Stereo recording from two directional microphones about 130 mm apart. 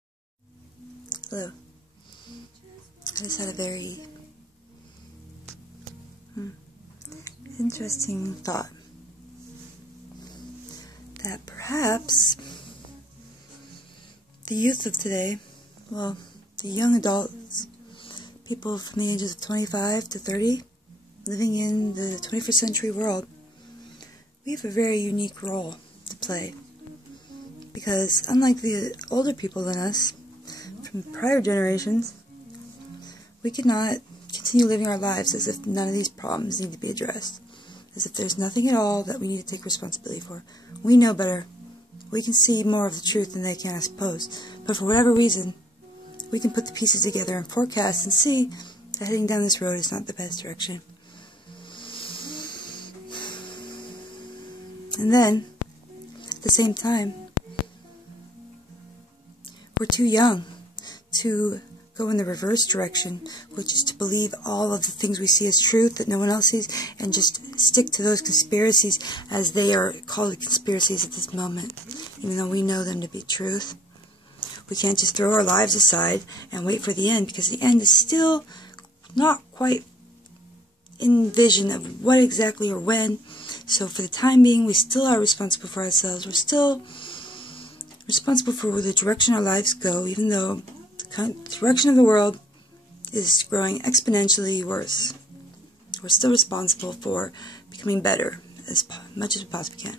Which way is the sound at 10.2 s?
30° left (ahead or behind).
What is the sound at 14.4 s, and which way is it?
Speech, 35° left (ahead or behind).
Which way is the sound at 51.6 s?
40° left (ahead or behind).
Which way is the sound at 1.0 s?
35° left (ahead or behind).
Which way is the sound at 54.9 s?
30° left (ahead or behind).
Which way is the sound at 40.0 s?
35° left (ahead or behind).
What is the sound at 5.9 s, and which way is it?
Music, 25° left (ahead or behind).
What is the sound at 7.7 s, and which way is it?
A woman's voice, 20° left (ahead or behind).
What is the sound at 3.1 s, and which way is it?
Speech, 30° left (ahead or behind).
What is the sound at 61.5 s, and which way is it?
Speech, 35° left (ahead or behind).